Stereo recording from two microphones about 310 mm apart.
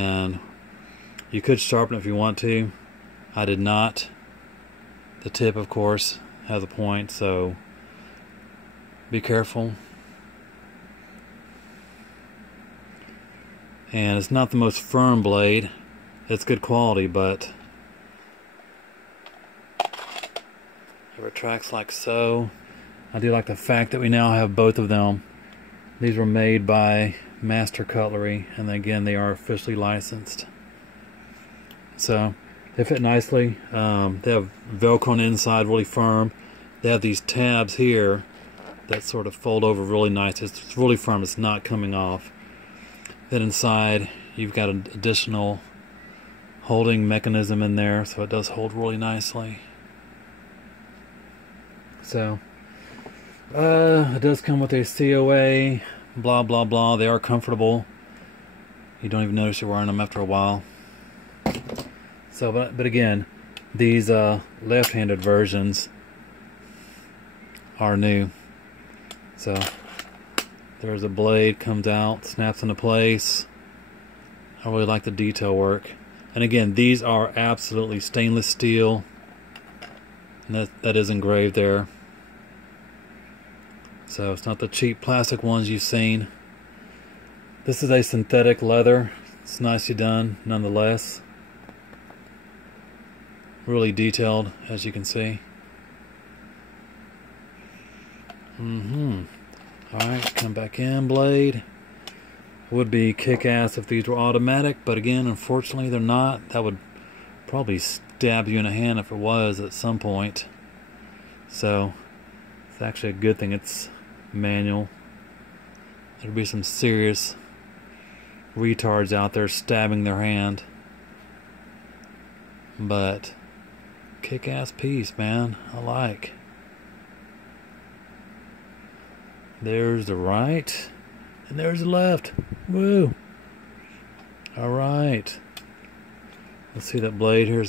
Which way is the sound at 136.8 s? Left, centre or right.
Left.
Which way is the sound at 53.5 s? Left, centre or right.
Left.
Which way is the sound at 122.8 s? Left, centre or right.
Left.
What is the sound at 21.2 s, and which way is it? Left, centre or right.
Speech, left.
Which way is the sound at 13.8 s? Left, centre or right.
Left.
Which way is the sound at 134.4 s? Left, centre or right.
Left.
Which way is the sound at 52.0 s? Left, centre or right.
Left.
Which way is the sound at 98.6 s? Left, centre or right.
Left.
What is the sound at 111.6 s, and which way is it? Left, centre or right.
Speech, left.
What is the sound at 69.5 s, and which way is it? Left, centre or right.
Speech, left.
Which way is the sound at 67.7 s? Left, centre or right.
Left.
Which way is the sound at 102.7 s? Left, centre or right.
Left.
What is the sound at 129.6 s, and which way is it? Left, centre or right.
Speech, left.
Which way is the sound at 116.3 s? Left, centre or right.
Left.